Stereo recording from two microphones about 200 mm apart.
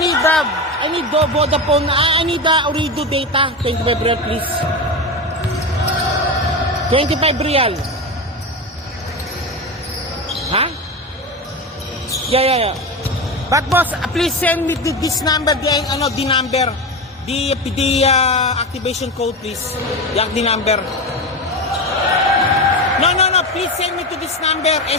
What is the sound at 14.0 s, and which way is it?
Speech, centre (ahead or behind).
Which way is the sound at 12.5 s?
30° right (ahead or behind).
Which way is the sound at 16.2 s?
30° left (ahead or behind).